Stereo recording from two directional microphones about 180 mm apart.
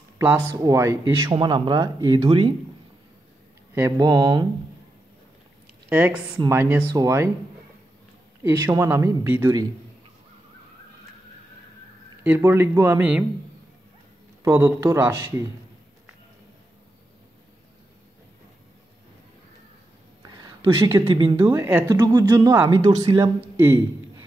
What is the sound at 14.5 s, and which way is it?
Speech, 15° right (ahead or behind).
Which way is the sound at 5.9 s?
10° right (ahead or behind).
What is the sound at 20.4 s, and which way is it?
Speech, 20° right (ahead or behind).